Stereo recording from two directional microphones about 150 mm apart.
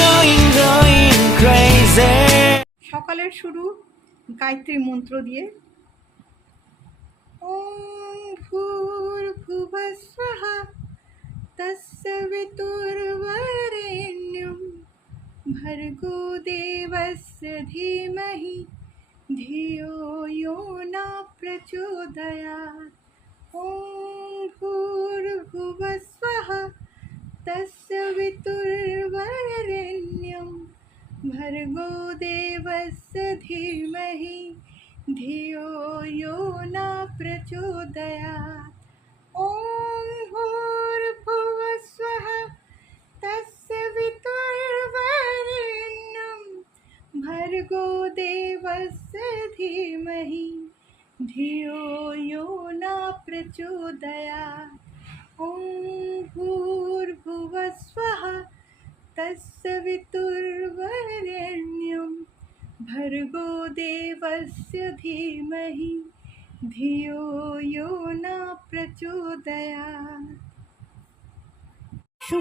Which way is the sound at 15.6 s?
15° right (ahead or behind).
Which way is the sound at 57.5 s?
15° right (ahead or behind).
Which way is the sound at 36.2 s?
15° right (ahead or behind).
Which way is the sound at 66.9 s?
15° right (ahead or behind).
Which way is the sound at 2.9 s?
15° right (ahead or behind).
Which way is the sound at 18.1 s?
15° right (ahead or behind).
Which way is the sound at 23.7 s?
10° right (ahead or behind).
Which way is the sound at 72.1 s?
Centre (ahead or behind).